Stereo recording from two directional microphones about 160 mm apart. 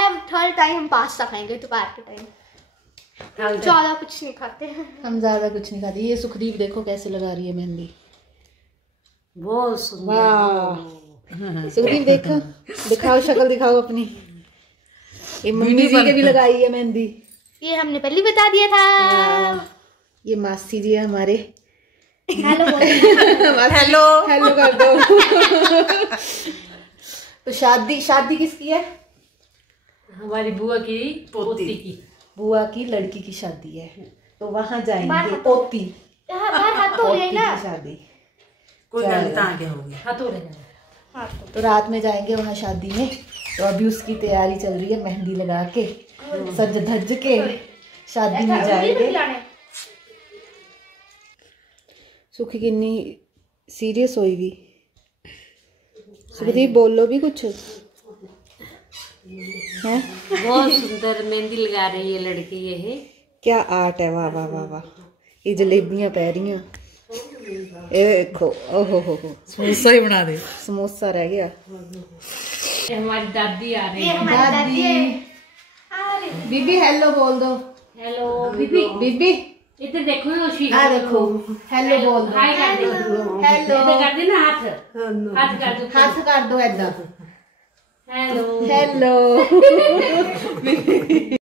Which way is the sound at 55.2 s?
55° left (ahead or behind).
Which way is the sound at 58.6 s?
30° left (ahead or behind).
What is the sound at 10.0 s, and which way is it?
Speech, 45° right (ahead or behind).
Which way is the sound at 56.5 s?
40° right (ahead or behind).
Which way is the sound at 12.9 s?
25° right (ahead or behind).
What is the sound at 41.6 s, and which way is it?
A woman's voice, 15° right (ahead or behind).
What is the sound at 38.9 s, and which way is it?
A woman's voice, 15° left (ahead or behind).